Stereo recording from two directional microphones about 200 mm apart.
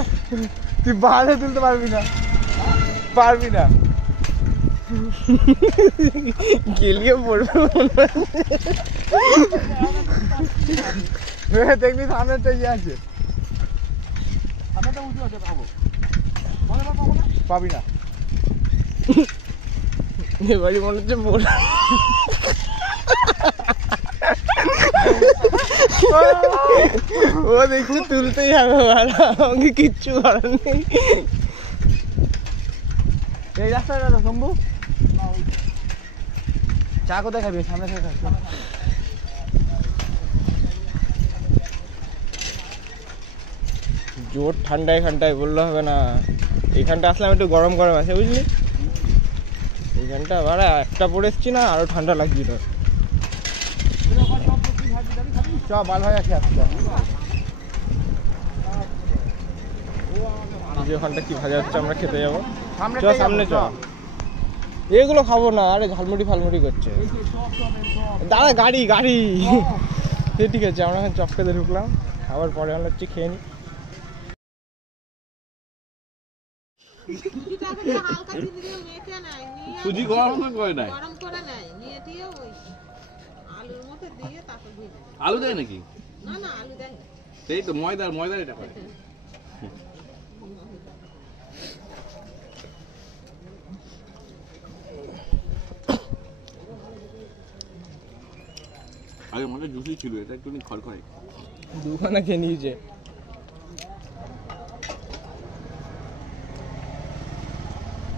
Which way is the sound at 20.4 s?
25° right (ahead or behind).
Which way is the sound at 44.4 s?
30° right (ahead or behind).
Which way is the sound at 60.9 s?
20° right (ahead or behind).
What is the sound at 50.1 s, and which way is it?
Speech, 30° right (ahead or behind).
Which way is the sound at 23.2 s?
25° right (ahead or behind).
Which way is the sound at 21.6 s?
25° right (ahead or behind).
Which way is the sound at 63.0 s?
35° right (ahead or behind).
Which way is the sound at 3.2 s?
Centre (ahead or behind).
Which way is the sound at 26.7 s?
25° right (ahead or behind).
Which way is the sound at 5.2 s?
35° right (ahead or behind).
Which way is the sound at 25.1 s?
25° right (ahead or behind).